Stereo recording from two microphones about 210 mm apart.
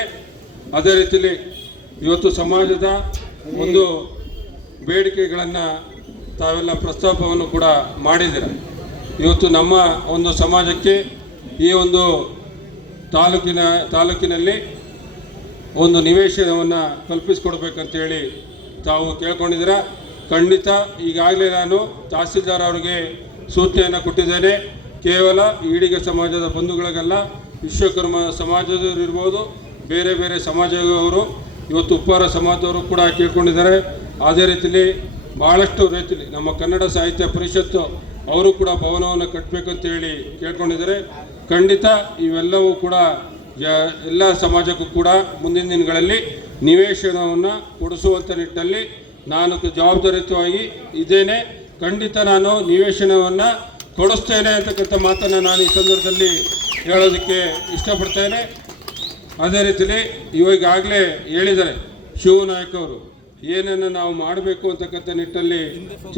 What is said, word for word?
ಅದೇ ರೀತಿಯಲ್ಲಿ ಇವತ್ತು ಸಮಾಜದ ಒಂದು ಬೇಡಿಕೆಗಳನ್ನು ತಾವೆಲ್ಲ ಪ್ರಸ್ತಾಪವನ್ನು ಕೂಡ ಮಾಡಿದ್ದೀರ. ಇವತ್ತು ನಮ್ಮ ಒಂದು ಸಮಾಜಕ್ಕೆ ಈ ಒಂದು ತಾಲೂಕಿನ ತಾಲೂಕಿನಲ್ಲಿ ಒಂದು ನಿವೇಶನವನ್ನು ಕಲ್ಪಿಸಿಕೊಡ್ಬೇಕಂತೇಳಿ ತಾವು ಕೇಳ್ಕೊಂಡಿದ್ದೀರ. ಖಂಡಿತ ಈಗಾಗಲೇ ನಾನು ತಹಸೀಲ್ದಾರ್ ಅವರಿಗೆ ಸೂಚನೆಯನ್ನು ಕೊಟ್ಟಿದ್ದೇನೆ. ಕೇವಲ ಈಡಿಗ ಸಮಾಜದ ಬಂಧುಗಳಿಗೆಲ್ಲ ವಿಶ್ವಕರ್ಮ ಸಮಾಜದವರು ಇರ್ಬೋದು, ಬೇರೆ ಬೇರೆ ಸಮಾಜದವರು, ಇವತ್ತು ಉಪ್ಪಾರ ಸಮಾಜದವರು ಕೂಡ ಕೇಳ್ಕೊಂಡಿದ್ದಾರೆ. ಅದೇ ರೀತಿಯಲ್ಲಿ ಭಾಳಷ್ಟು ರೀತಿಯಲ್ಲಿ ನಮ್ಮ ಕನ್ನಡ ಸಾಹಿತ್ಯ ಪರಿಷತ್ತು ಅವರು ಕೂಡ ಭವನವನ್ನು ಕಟ್ಟಬೇಕಂತೇಳಿ ಕೇಳ್ಕೊಂಡಿದ್ದಾರೆ. ಖಂಡಿತ ಇವೆಲ್ಲವೂ ಕೂಡ ಎಲ್ಲ ಸಮಾಜಕ್ಕೂ ಕೂಡ ಮುಂದಿನ ದಿನಗಳಲ್ಲಿ ನಿವೇಶನವನ್ನು ಕೊಡಿಸುವಂಥ ನಿಟ್ಟಲ್ಲಿ ನಾನು ಜವಾಬ್ದಾರಿಯುತವಾಗಿ ಇದ್ದೇನೆ. ಖಂಡಿತ ನಾನು ನಿವೇಶನವನ್ನು ಕೊಡಿಸ್ತೇನೆ ಅಂತಕ್ಕಂಥ ಮಾತನ್ನು ನಾನು ಈ ಸಂದರ್ಭದಲ್ಲಿ ಹೇಳೋದಕ್ಕೆ ಇಷ್ಟಪಡ್ತೇನೆ. ಅದೇ ರೀತಿಯಲ್ಲಿ ಇವಾಗಲೇ ಹೇಳಿದ್ದಾರೆ ಶಿವನಾಯಕ್ ಅವರು ಏನೇನು ನಾವು ಮಾಡಬೇಕು ಅಂತಕ್ಕಂಥ ನಿಟ್ಟಲ್ಲಿ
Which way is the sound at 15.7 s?
60° left (ahead or behind).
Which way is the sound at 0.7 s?
60° left (ahead or behind).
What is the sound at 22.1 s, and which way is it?
A man's voice, 60° left (ahead or behind).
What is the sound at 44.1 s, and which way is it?
A man's voice, 60° left (ahead or behind).